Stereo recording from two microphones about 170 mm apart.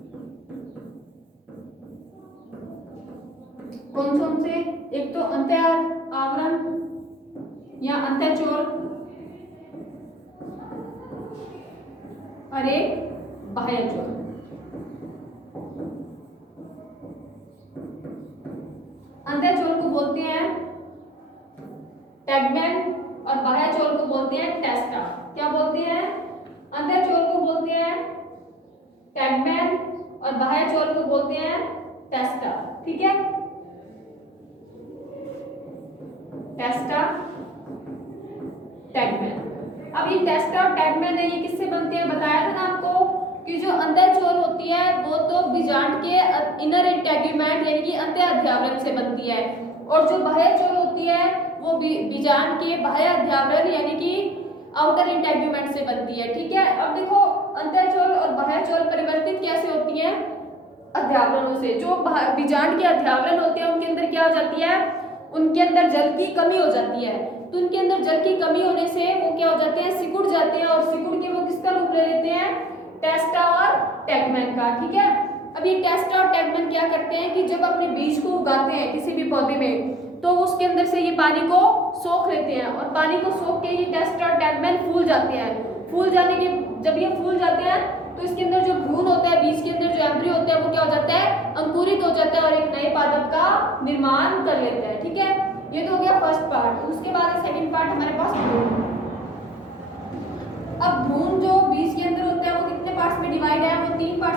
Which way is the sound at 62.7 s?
5° right (ahead or behind).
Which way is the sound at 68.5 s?
30° left (ahead or behind).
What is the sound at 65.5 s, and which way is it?
A woman's voice, 10° left (ahead or behind).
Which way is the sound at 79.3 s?
10° left (ahead or behind).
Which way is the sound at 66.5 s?
25° left (ahead or behind).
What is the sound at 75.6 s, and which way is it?
A woman's voice, 30° left (ahead or behind).